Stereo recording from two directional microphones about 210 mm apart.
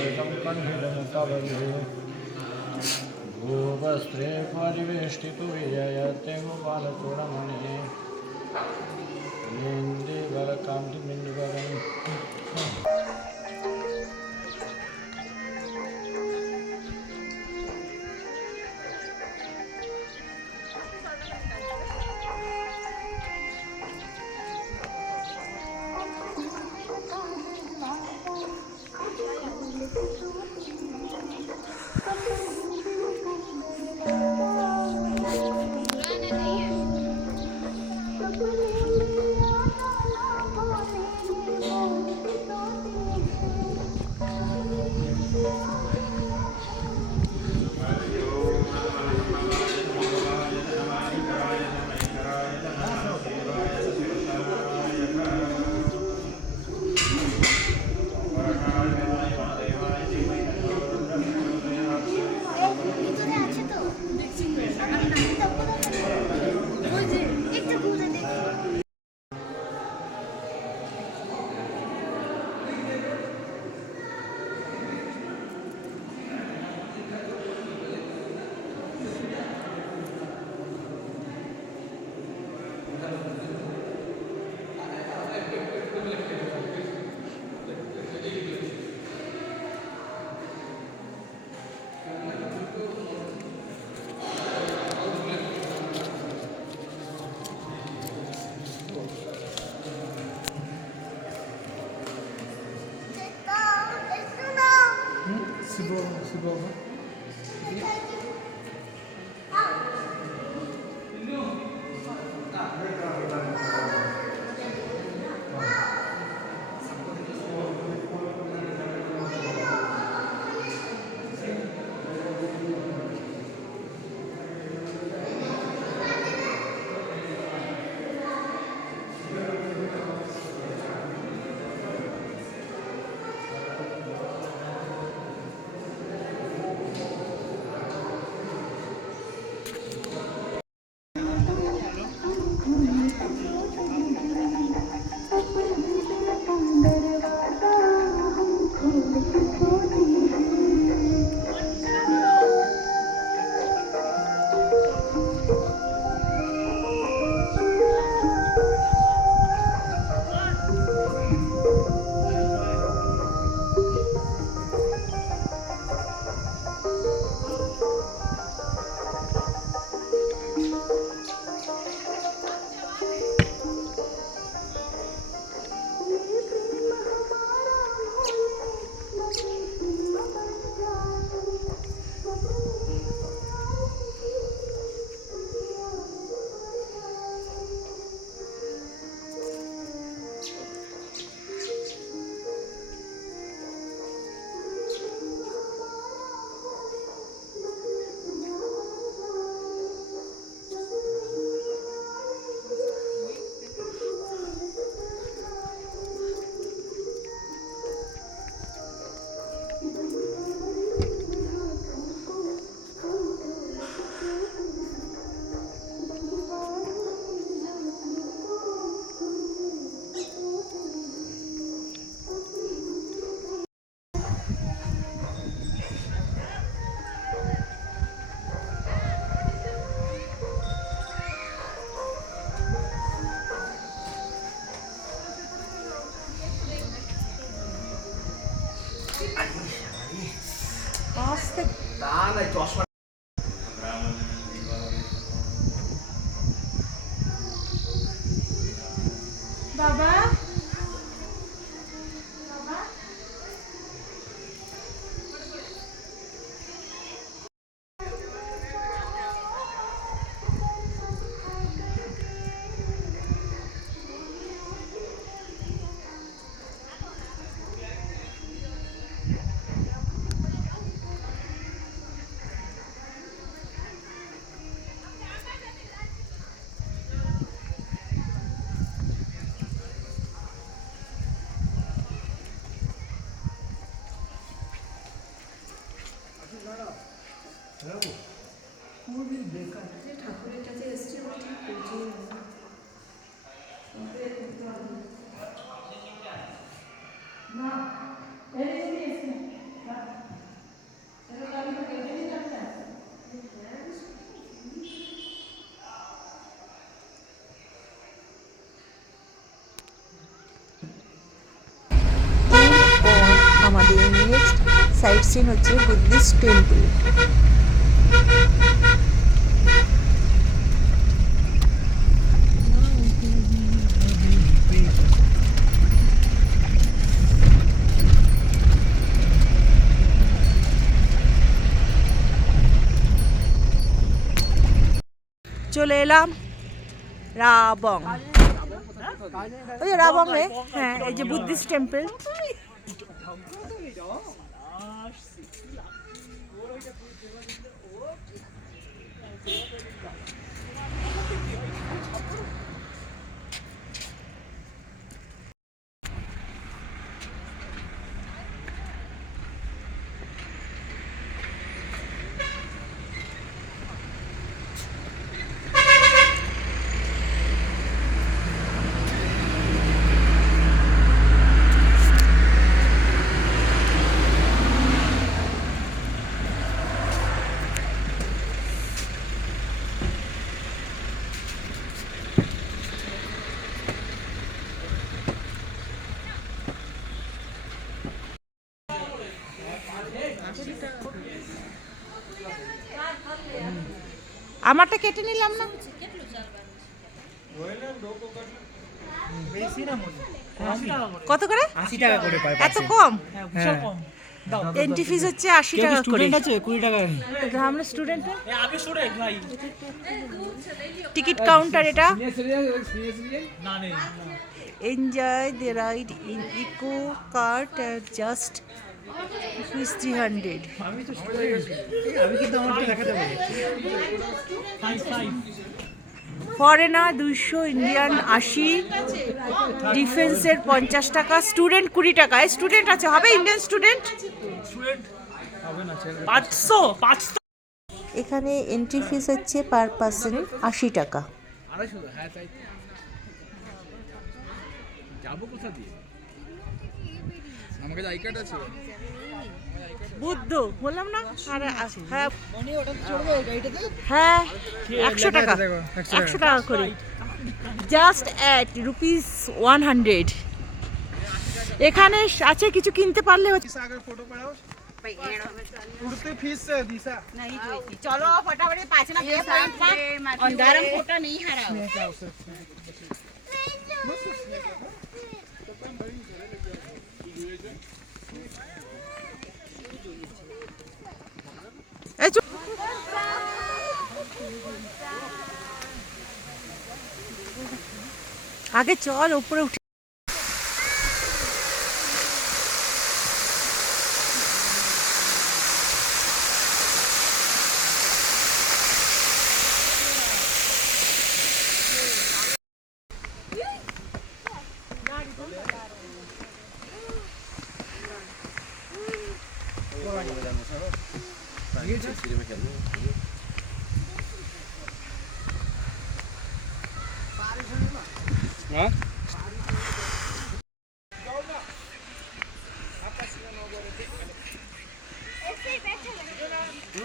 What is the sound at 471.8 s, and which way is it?
Speech, 35° right (ahead or behind).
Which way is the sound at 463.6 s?
Centre (ahead or behind).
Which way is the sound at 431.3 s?
10° left (ahead or behind).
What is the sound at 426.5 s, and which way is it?
Speech, 10° left (ahead or behind).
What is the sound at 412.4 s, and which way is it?
A man's voice, 20° right (ahead or behind).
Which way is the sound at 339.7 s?
15° right (ahead or behind).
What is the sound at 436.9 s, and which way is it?
Speech, 35° left (ahead or behind).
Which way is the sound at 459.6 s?
5° right (ahead or behind).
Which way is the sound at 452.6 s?
25° right (ahead or behind).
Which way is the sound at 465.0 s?
5° right (ahead or behind).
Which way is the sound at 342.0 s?
15° left (ahead or behind).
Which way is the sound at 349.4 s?
55° left (ahead or behind).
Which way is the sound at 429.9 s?
10° left (ahead or behind).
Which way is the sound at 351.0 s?
20° left (ahead or behind).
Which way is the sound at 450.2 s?
10° left (ahead or behind).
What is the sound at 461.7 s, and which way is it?
Speech, 5° right (ahead or behind).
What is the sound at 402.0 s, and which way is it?
Speech, 40° left (ahead or behind).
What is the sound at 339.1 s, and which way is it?
Speech, 10° left (ahead or behind).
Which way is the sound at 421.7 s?
45° right (ahead or behind).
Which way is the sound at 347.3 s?
50° left (ahead or behind).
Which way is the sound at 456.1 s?
10° left (ahead or behind).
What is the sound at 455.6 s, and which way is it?
Speech, 50° right (ahead or behind).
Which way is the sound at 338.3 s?
5° left (ahead or behind).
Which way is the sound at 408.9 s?
10° right (ahead or behind).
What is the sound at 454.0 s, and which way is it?
A woman's voice, 5° left (ahead or behind).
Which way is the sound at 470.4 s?
35° right (ahead or behind).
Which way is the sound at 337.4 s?
5° right (ahead or behind).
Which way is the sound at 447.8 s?
50° right (ahead or behind).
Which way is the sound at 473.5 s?
50° right (ahead or behind).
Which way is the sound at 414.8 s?
5° right (ahead or behind).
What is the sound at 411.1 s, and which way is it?
Speech, centre (ahead or behind).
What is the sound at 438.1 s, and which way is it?
A woman's voice, centre (ahead or behind).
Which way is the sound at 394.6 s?
5° right (ahead or behind).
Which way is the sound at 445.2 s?
50° right (ahead or behind).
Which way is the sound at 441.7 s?
50° right (ahead or behind).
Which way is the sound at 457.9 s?
10° left (ahead or behind).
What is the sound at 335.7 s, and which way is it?
Speech, centre (ahead or behind).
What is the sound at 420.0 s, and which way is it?
Speech, centre (ahead or behind).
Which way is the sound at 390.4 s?
50° right (ahead or behind).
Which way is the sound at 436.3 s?
5° left (ahead or behind).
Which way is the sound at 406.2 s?
30° left (ahead or behind).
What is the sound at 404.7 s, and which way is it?
Speech, centre (ahead or behind).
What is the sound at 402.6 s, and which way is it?
Speech, centre (ahead or behind).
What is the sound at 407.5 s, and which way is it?
Speech, 5° left (ahead or behind).